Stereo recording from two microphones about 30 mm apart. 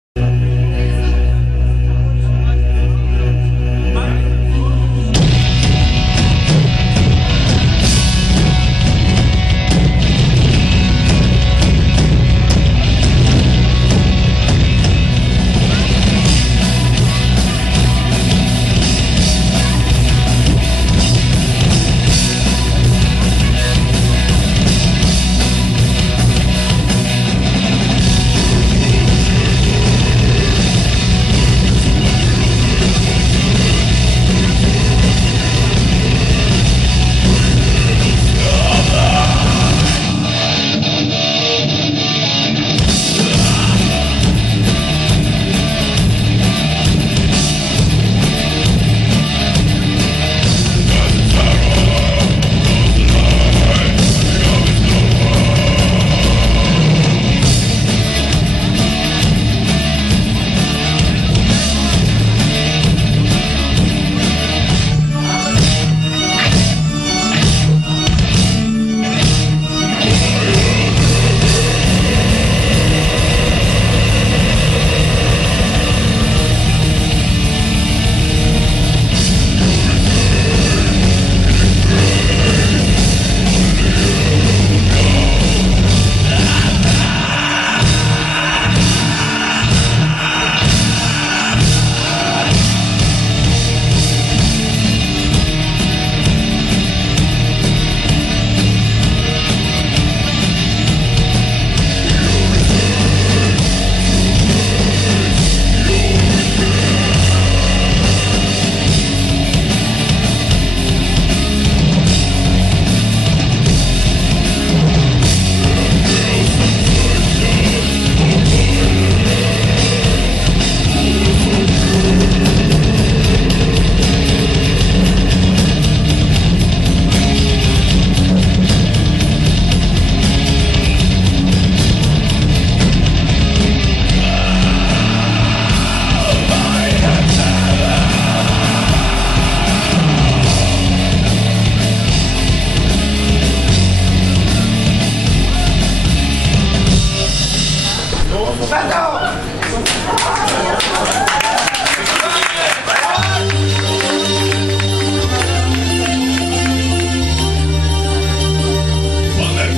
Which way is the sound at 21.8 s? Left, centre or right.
Centre.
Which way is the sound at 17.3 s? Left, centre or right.
Right.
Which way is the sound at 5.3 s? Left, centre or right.
Centre.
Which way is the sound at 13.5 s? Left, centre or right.
Centre.